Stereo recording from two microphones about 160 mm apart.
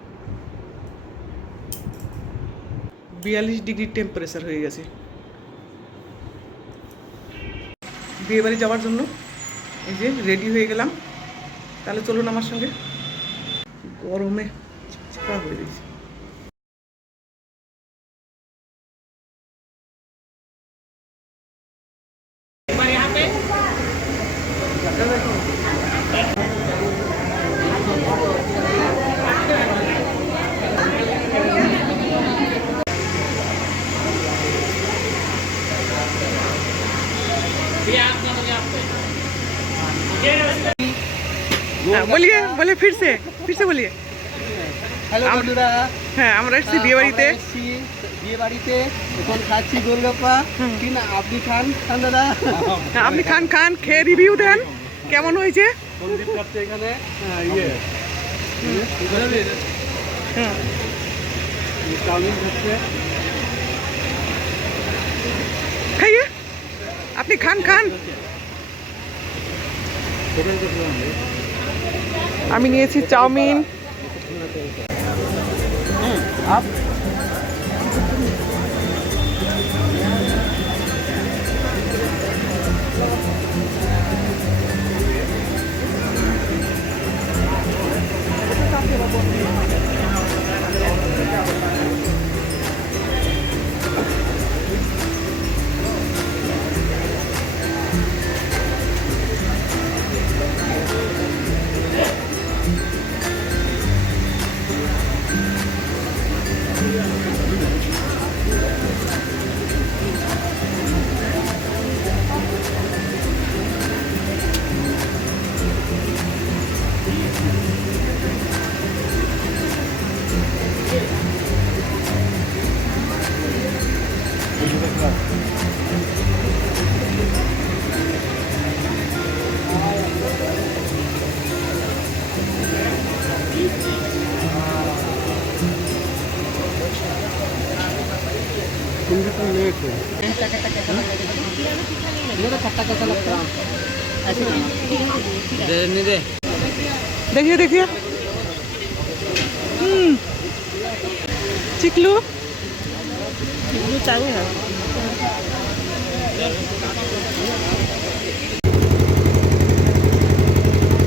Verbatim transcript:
বিয়াল্লিশ degree temperature হয়ে গেছে। বিয়ে বাড়ি যাওয়ার জন্য এই যে রেডি হয়ে গেলাম। তাহলে চলুন আমার সঙ্গে। গরমে চিপচিপা হয়ে গেছে। बोलिए बोले फिर से फिर से बोलिए। হ্যালো বন্ধুরা, হ্যাঁ আমরা এসেছি বিয়ে বাড়িতে। বিয়ে বাড়িতে এখন খাচ্ছি গোলগাপ্পা। কিন আপনি খান খান দাদা, আপনি খান খান খেয়ে রিভিউ দেন কেমন হয়েছে। সন্দীপ খাচ্ছে এখানে। হ্যাঁ ইয়ে হ্যাঁ চাউমিন খাচ্ছে। খাইয়ে আপনি খান খান। আমি নিয়েছি চাউমিন। आप लेट हो खट्टा कैसा लगता है ऐसे नहीं दे। देखिए देखिए हम्म चिकलू चिकलू चाहिए है।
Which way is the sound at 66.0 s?
Centre (ahead or behind).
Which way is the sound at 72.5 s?
5° left (ahead or behind).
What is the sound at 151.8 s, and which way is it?
Speech, centre (ahead or behind).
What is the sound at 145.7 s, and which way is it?
Speech, 40° right (ahead or behind).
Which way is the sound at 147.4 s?
5° left (ahead or behind).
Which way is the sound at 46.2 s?
5° left (ahead or behind).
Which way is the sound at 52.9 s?
5° left (ahead or behind).